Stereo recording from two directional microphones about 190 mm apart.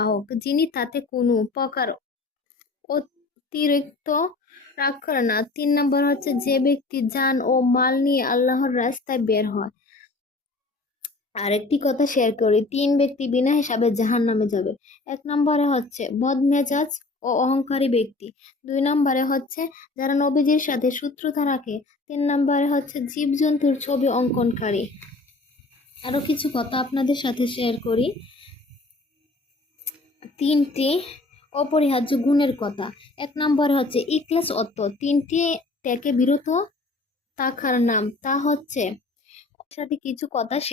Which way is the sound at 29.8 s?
35° left (ahead or behind).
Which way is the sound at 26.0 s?
25° left (ahead or behind).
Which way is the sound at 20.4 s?
45° left (ahead or behind).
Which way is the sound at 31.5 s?
30° left (ahead or behind).